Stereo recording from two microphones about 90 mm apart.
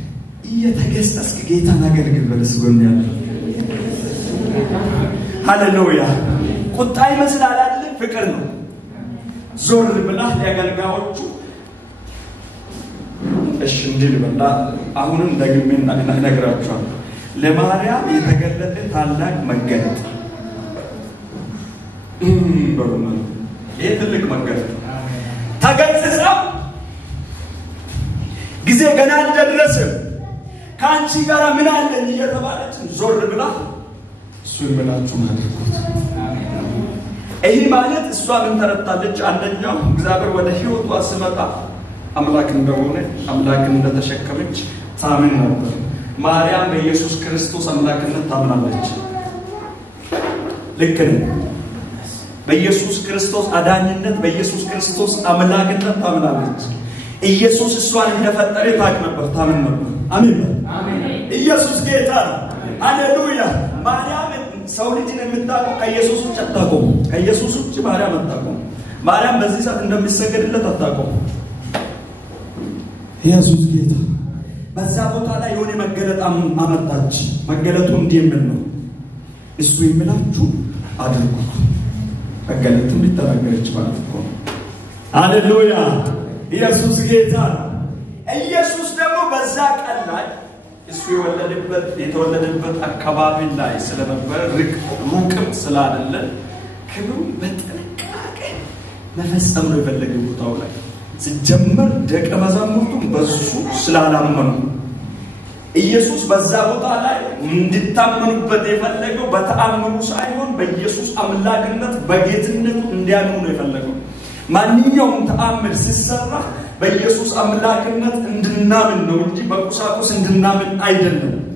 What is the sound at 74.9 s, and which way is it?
Music, 20° left (ahead or behind).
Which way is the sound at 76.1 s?
20° left (ahead or behind).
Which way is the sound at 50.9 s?
20° right (ahead or behind).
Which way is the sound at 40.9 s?
20° right (ahead or behind).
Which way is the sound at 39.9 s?
20° right (ahead or behind).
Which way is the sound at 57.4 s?
20° left (ahead or behind).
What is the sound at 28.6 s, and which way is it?
A woman's voice, 20° right (ahead or behind).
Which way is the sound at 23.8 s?
15° left (ahead or behind).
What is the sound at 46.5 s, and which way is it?
A man's voice, 20° right (ahead or behind).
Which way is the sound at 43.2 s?
20° right (ahead or behind).